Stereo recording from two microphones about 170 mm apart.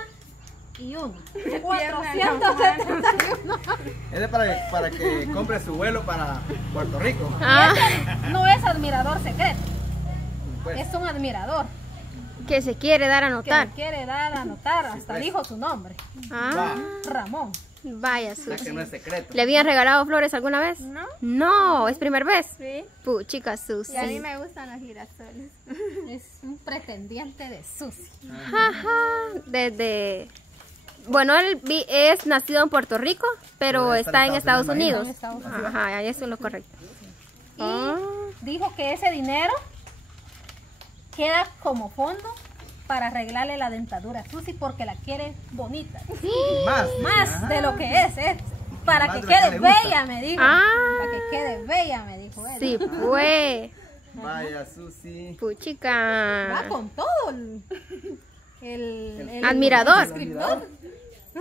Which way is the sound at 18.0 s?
5° right (ahead or behind).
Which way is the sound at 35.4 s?
5° right (ahead or behind).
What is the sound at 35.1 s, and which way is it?
A woman's voice, 20° left (ahead or behind).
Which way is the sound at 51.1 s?
15° left (ahead or behind).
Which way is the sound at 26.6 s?
20° left (ahead or behind).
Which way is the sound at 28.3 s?
Centre (ahead or behind).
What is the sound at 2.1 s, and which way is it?
A woman's voice, 15° left (ahead or behind).